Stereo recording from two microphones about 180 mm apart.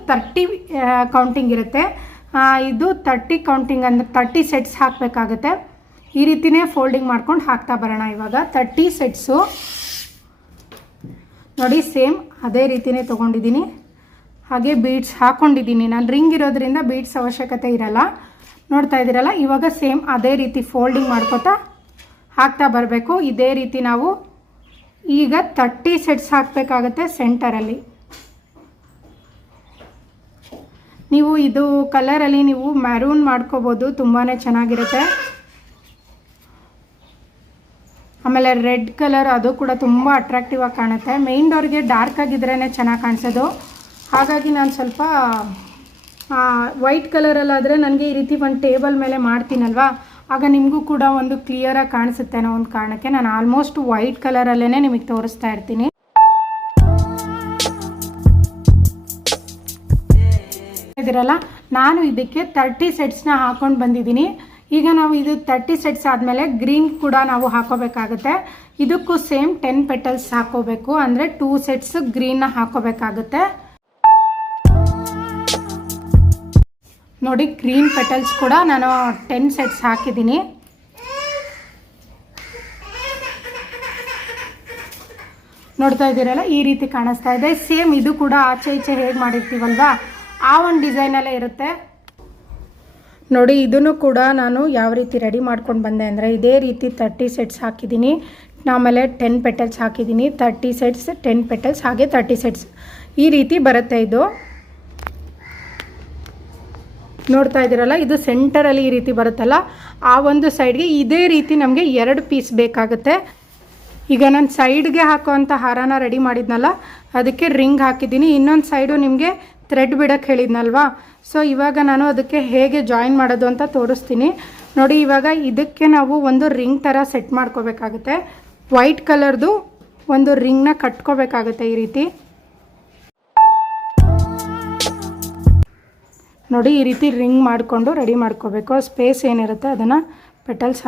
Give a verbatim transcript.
Thirty counting ಇರುತ್ತೆ. ಇದು thirty counting ಅಂದರೆ ತರ್ಟಿ ಸೆಟ್ಸ್ ಹಾಕಬೇಕಾಗತ್ತೆ. ಈ ರೀತಿಯೇ ಫೋಲ್ಡಿಂಗ್ ಮಾಡ್ಕೊಂಡು ಹಾಕ್ತಾ ಬರೋಣ. ಇವಾಗ ತರ್ಟಿ ಸೆಟ್ಸು ನೋಡಿ ಸೇಮ್ ಅದೇ ರೀತಿಯೇ ತೊಗೊಂಡಿದ್ದೀನಿ. ಹಾಗೆ ಬೀಡ್ಸ್ ಹಾಕ್ಕೊಂಡಿದ್ದೀನಿ. ನಾನು ರಿಂಗ್ ಇರೋದ್ರಿಂದ ಬೀಡ್ಸ್ ಅವಶ್ಯಕತೆ ಇರಲ್ಲ. ನೋಡ್ತಾ ಇದ್ದೀರಲ್ಲ, ಇವಾಗ ಸೇಮ್ ಅದೇ ರೀತಿ ಫೋಲ್ಡಿಂಗ್ ಮಾಡ್ಕೋತಾ ಹಾಕ್ತಾ ಬರಬೇಕು. ಇದೇ ರೀತಿ ನಾವು ಈಗ ತರ್ಟಿ ಸೆಟ್ಸ್ ಹಾಕಬೇಕಾಗತ್ತೆ ಸೆಂಟರಲ್ಲಿ. ನೀವು ಇದು ಕಲರಲ್ಲಿ ನೀವು ಮ್ಯಾರೂನ್ ಮಾಡ್ಕೋಬೋದು, ತುಂಬಾ ಚೆನ್ನಾಗಿರುತ್ತೆ. ಆಮೇಲೆ ರೆಡ್ ಕಲರ್ ಅದು ಕೂಡ ತುಂಬ ಅಟ್ರಾಕ್ಟಿವ್ ಆಗಿ ಕಾಣುತ್ತೆ. ಮೇನ್ ಡೋರ್ಗೆ ಡಾರ್ಕ್ ಆಗಿದ್ರೇ ಚೆನ್ನಾಗಿ ಕಾಣಿಸೋದು. ಹಾಗಾಗಿ ನಾನು ಸ್ವಲ್ಪ ವೈಟ್ ಕಲರಲ್ಲಾದರೆ ನನಗೆ ಈ ರೀತಿ ಒಂದು ಟೇಬಲ್ ಮೇಲೆ ಮಾಡ್ತೀನಲ್ವಾ, ಆಗ ನಿಮಗೂ ಕೂಡ ಒಂದು ಕ್ಲಿಯರಾಗಿ ಕಾಣಿಸುತ್ತೆ ಅನ್ನೋ ಒಂದು ಕಾರಣಕ್ಕೆ ನಾನು ಆಲ್ಮೋಸ್ಟ್ ವೈಟ್ ಕಲರಲ್ಲೇ ನಿಮಗೆ ತೋರಿಸ್ತಾ ಇರ್ತೀನಿ. ಇದಿರಲ್ಲ, ನಾನು ಇದಕ್ಕೆ ತರ್ಟಿ ಸೆಟ್ಸ್ನ ಹಾಕೊಂಡು ಬಂದಿದ್ದೀನಿ. ಈಗ ನಾವು ಇದು ತರ್ಟಿ ಸೆಟ್ಸ್ ಆದಮೇಲೆ ಗ್ರೀನ್ ಕೂಡ ನಾವು ಹಾಕೋಬೇಕಾಗುತ್ತೆ. ಇದಕ್ಕೂ ಸೇಮ್ ಟೆನ್ ಪೆಟಲ್ಸ್ ಹಾಕೋಬೇಕು, ಅಂದರೆ ಟೂ ಸೆಟ್ಸ್ ಗ್ರೀನ್ನ ಹಾಕೋಬೇಕಾಗುತ್ತೆ. ನೋಡಿ ಗ್ರೀನ್ ಪೆಟಲ್ಸ್ ಕೂಡ ನಾನು ಟೆನ್ ಸೆಟ್ಸ್ ಹಾಕಿದ್ದೀನಿ. ನೋಡ್ತಾ ಇದ್ದೀರಲ್ಲ, ಈ ರೀತಿ ಕಾಣಿಸ್ತಾ ಇದೆ. ಸೇಮ್ ಇದು ಕೂಡ ಆಚೆ ಈಚೆ ಹೇಗೆ ಮಾಡಿರ್ತೀವಲ್ವಾ ಆ ಒಂದು ಡಿಸೈನಲ್ಲೇ ಇರುತ್ತೆ. ನೋಡಿ ಇದನ್ನು ಕೂಡ ನಾನು ಯಾವ ರೀತಿ ರೆಡಿ ಮಾಡ್ಕೊಂಡು ಬಂದೆ ಅಂದರೆ ಇದೇ ರೀತಿ ತರ್ಟಿ ಸೆಟ್ಸ್ ಹಾಕಿದ್ದೀನಿ. ಆಮೇಲೆ ಟೆನ್ ಪೆಟಲ್ಸ್ ಹಾಕಿದ್ದೀನಿ. ತರ್ಟಿ ಸೆಟ್ಸ್ ಟೆನ್ ಪೆಟಲ್ಸ್ ಹಾಗೆ ತರ್ಟಿ ಸೆಟ್ಸ್ ಈ ರೀತಿ ಬರುತ್ತೆ. ಇದು ನೋಡ್ತಾ ಇದ್ದೀರಲ್ಲ, ಇದು ಸೆಂಟರಲ್ಲಿ ಈ ರೀತಿ ಬರುತ್ತಲ್ಲ, ಆ ಒಂದು ಸೈಡ್ಗೆ ಇದೇ ರೀತಿ ನಮಗೆ ಎರಡು ಪೀಸ್ ಬೇಕಾಗುತ್ತೆ. ಈಗ ನಾನು ಸೈಡ್ಗೆ ಹಾಕೋವಂಥ ಹಾರನ ರೆಡಿ ಮಾಡಿದ್ನಲ್ಲ, ಅದಕ್ಕೆ ರಿಂಗ್ ಹಾಕಿದ್ದೀನಿ. ಇನ್ನೊಂದು ಸೈಡು ನಿಮಗೆ ಥ್ರೆಡ್ ಬಿಡೋಕ್ಕೆ ಹೇಳಿದ್ನಲ್ವಾ, ಸೊ ಇವಾಗ ನಾನು ಅದಕ್ಕೆ ಹೇಗೆ ಜಾಯಿನ್ ಮಾಡೋದು ಅಂತ ತೋರಿಸ್ತೀನಿ. ನೋಡಿ ಇವಾಗ ಇದಕ್ಕೆ ನಾವು ಒಂದು ರಿಂಗ್ ಥರ ಸೆಟ್ ಮಾಡ್ಕೋಬೇಕಾಗುತ್ತೆ. ವೈಟ್ ಕಲರ್ದು ಒಂದು ರಿಂಗ್ನ ಕಟ್ಕೋಬೇಕಾಗುತ್ತೆ ಈ ರೀತಿ. ನೋಡಿ ಈ ರೀತಿ ರಿಂಗ್ ಮಾಡಿಕೊಂಡು ರೆಡಿ ಮಾಡ್ಕೋಬೇಕು. ಸ್ಪೇಸ್ ಏನಿರುತ್ತೆ ಅದನ್ನು ಪೆಟಲ್ಸ್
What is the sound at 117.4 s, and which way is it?
A woman's voice, centre (ahead or behind).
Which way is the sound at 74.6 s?
Centre (ahead or behind).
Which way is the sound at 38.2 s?
10° left (ahead or behind).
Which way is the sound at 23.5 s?
10° left (ahead or behind).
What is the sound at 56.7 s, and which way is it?
Music, centre (ahead or behind).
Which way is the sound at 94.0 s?
15° left (ahead or behind).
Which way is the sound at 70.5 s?
Centre (ahead or behind).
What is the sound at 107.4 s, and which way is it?
A woman's voice, 10° right (ahead or behind).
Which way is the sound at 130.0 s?
15° left (ahead or behind).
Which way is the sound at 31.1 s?
10° left (ahead or behind).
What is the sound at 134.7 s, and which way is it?
Music, centre (ahead or behind).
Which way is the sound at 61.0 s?
10° left (ahead or behind).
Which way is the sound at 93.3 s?
5° left (ahead or behind).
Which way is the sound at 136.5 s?
5° left (ahead or behind).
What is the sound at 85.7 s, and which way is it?
A woman's voice, 5° left (ahead or behind).